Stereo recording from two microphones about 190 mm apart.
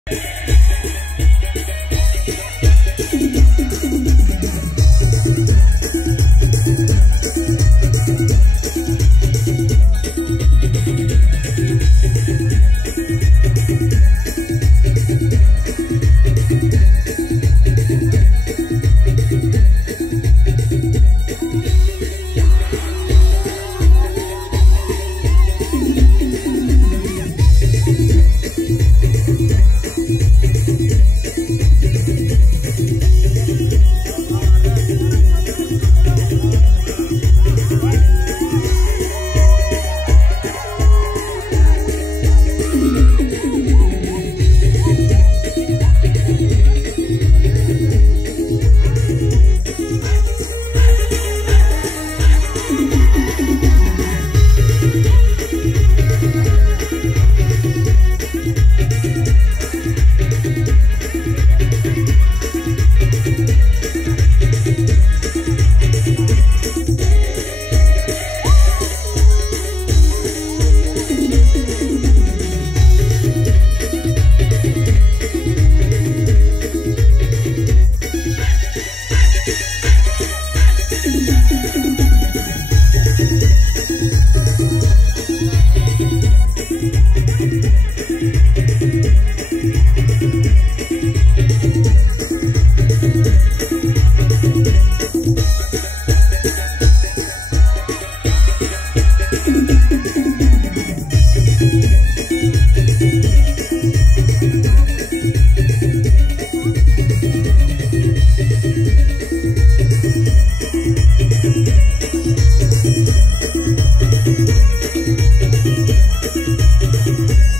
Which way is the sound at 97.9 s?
30° left (ahead or behind).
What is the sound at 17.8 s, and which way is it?
Music, 60° left (ahead or behind).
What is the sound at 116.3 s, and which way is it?
Music, 30° right (ahead or behind).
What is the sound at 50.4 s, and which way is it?
Music, 10° left (ahead or behind).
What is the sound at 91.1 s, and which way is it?
Music, 25° left (ahead or behind).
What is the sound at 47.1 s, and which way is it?
Music, 55° left (ahead or behind).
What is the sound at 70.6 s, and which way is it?
Music, 35° right (ahead or behind).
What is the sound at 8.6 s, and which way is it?
Music, 20° right (ahead or behind).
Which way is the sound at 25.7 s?
55° left (ahead or behind).